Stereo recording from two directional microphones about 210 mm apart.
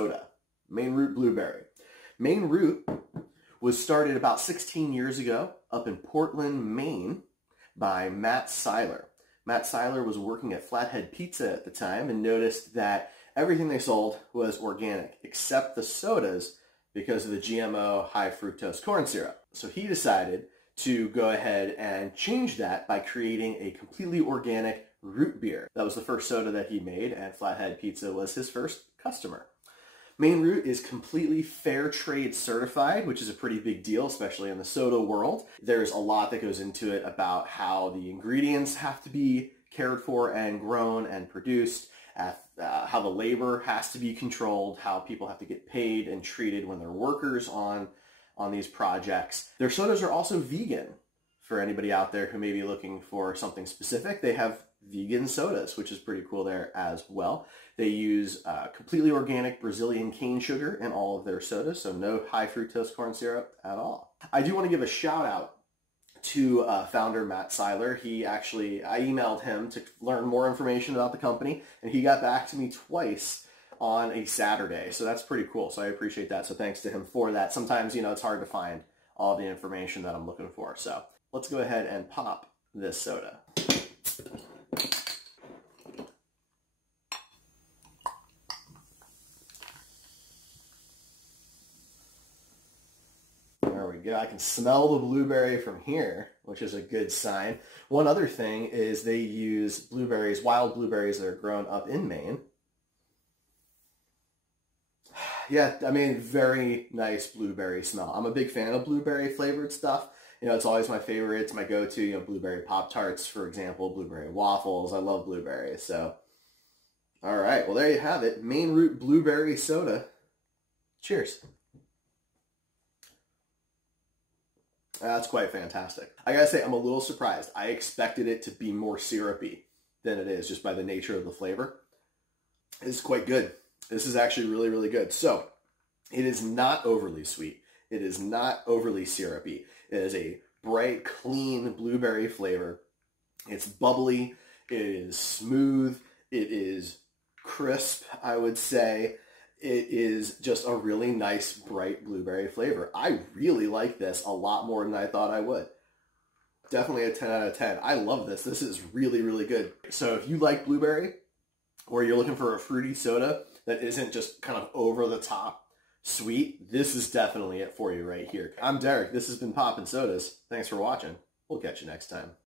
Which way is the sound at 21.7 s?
10° right (ahead or behind).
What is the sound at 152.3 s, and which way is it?
Speech, 10° right (ahead or behind).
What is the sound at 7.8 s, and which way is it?
Speech, 10° right (ahead or behind).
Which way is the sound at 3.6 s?
10° right (ahead or behind).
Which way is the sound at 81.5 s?
10° right (ahead or behind).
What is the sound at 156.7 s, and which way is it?
Speech, 10° right (ahead or behind).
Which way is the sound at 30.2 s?
10° right (ahead or behind).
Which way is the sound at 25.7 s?
10° right (ahead or behind).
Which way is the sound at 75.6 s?
10° right (ahead or behind).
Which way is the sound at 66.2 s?
10° right (ahead or behind).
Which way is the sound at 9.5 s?
10° right (ahead or behind).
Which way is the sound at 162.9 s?
10° right (ahead or behind).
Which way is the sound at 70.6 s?
10° right (ahead or behind).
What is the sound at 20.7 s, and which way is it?
Speech, 10° right (ahead or behind).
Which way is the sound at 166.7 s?
10° right (ahead or behind).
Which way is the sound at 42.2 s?
10° right (ahead or behind).